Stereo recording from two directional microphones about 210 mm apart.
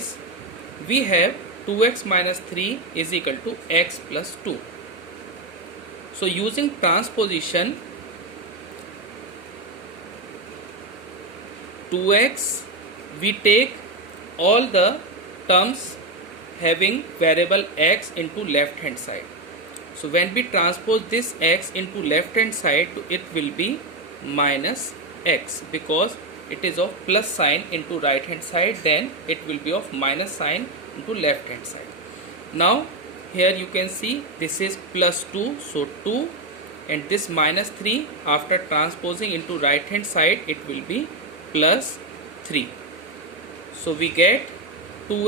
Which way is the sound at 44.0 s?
35° left (ahead or behind).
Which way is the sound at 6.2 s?
35° left (ahead or behind).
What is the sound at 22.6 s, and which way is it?
Speech, 35° left (ahead or behind).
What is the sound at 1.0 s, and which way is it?
Speech, 35° left (ahead or behind).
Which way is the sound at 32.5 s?
35° left (ahead or behind).